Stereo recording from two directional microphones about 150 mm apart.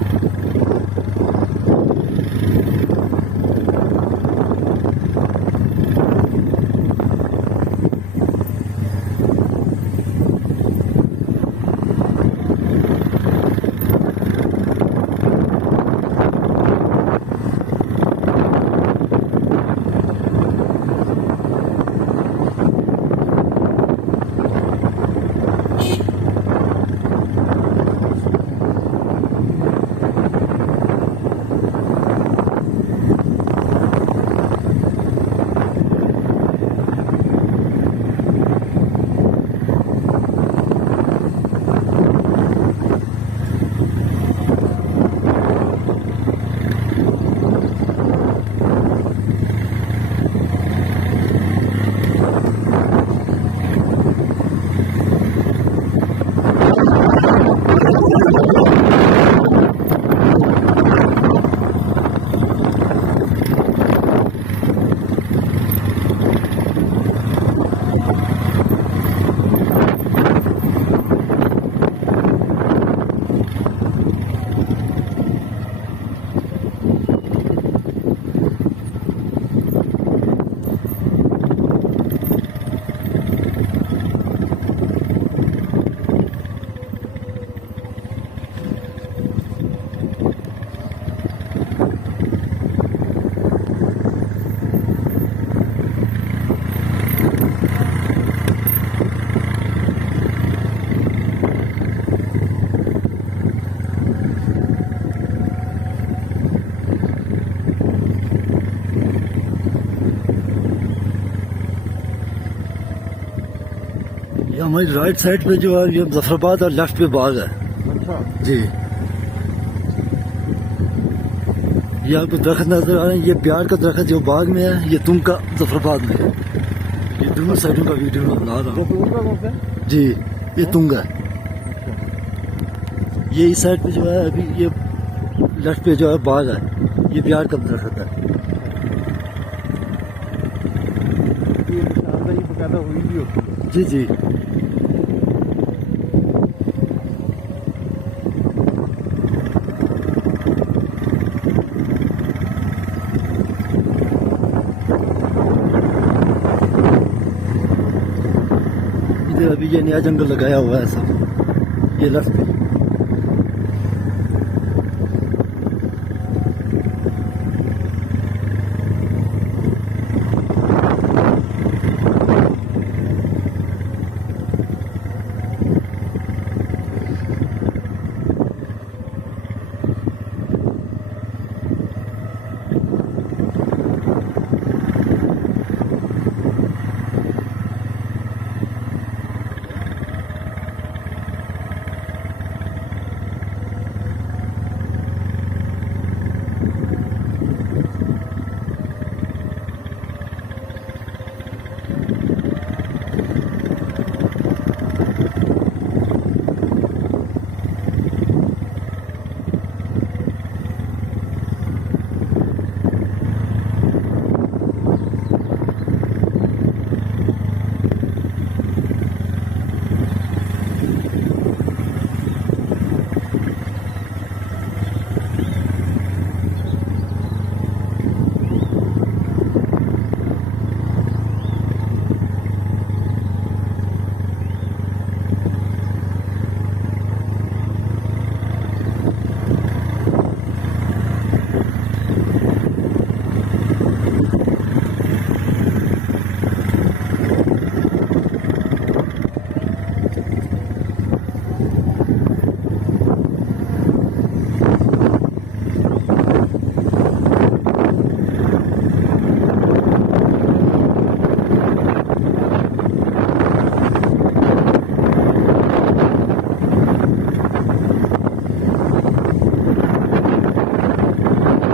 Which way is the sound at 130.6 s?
25° right (ahead or behind).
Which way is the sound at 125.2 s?
15° left (ahead or behind).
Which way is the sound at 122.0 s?
10° right (ahead or behind).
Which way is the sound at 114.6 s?
30° right (ahead or behind).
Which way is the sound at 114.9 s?
10° right (ahead or behind).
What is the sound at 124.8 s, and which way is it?
Speech, centre (ahead or behind).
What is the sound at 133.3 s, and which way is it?
Speech, centre (ahead or behind).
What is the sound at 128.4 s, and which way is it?
Speech, centre (ahead or behind).